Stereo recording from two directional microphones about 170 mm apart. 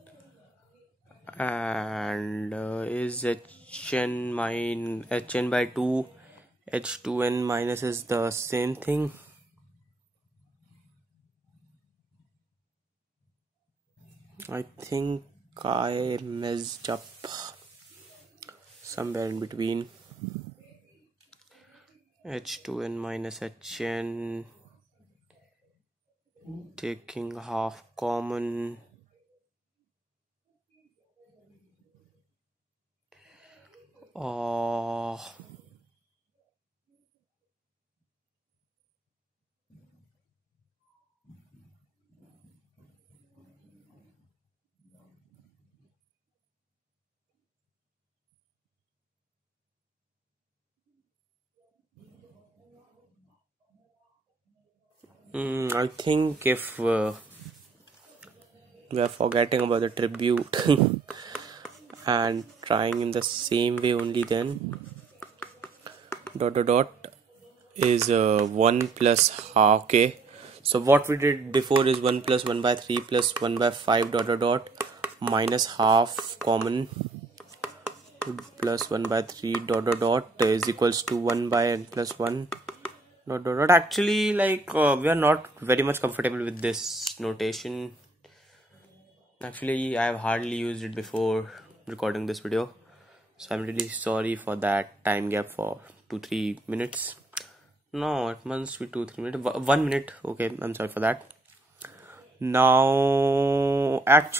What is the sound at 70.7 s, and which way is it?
Speech, 15° right (ahead or behind).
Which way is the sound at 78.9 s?
20° right (ahead or behind).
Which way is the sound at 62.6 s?
30° right (ahead or behind).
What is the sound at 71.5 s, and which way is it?
Speech, 25° right (ahead or behind).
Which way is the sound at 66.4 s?
40° right (ahead or behind).